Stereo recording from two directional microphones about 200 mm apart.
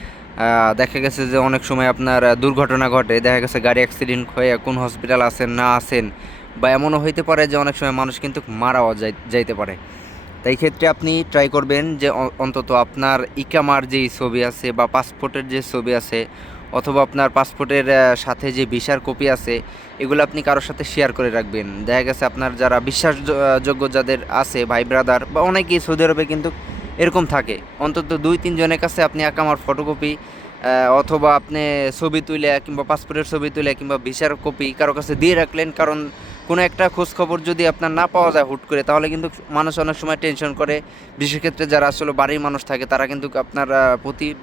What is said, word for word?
দেখা গেছে যে অনেক সময় আপনার দুর্ঘটনা ঘটে, দেখা গেছে গাড়ি অ্যাক্সিডেন্ট হয়ে কোন হসপিটাল আছেন না আছেন, বা এমনও হইতে পারে যে অনেক সময় মানুষ কিন্তু মারাও যাই যাইতে পারে। তাই ক্ষেত্রে আপনি ট্রাই করবেন যে অন্তত আপনার ইকামার যেই ছবি আছে বা পাসপোর্টের যে ছবি আছে অথবা আপনার পাসপোর্টের সাথে যে ভিসার কপি আছে এগুলো আপনি কারোর সাথে শেয়ার করে রাখবেন। দেখা গেছে আপনার যারা বিশ্বাসযোগ্য যাদের আছে ভাই ব্রাদার বা অনেকেই সৌদি আরবে কিন্তু এরকম থাকে, অন্তত দুই তিনজনের কাছে আপনি ইকামার ফটোকপি অথবা আপনি ছবি তুলে কিংবা পাসপোর্টের ছবি তুলে কিংবা ভিসার কপি কারো কাছে দিয়ে রাখলেন। কারণ কোনো একটা খোঁজখবর যদি আপনার না পাওয়া যায় হুট করে, তাহলে কিন্তু মানুষ অনেক সময় টেনশন করে। বিশেষ ক্ষেত্রে যারা আসলে বাড়ির মানুষ থাকে তারা কিন্তু আপনার প্রতি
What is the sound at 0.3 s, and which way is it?
Speech, 5° left (ahead or behind).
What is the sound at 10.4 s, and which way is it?
Speech, 15° left (ahead or behind).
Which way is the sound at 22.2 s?
Centre (ahead or behind).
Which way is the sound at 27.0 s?
5° left (ahead or behind).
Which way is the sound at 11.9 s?
Centre (ahead or behind).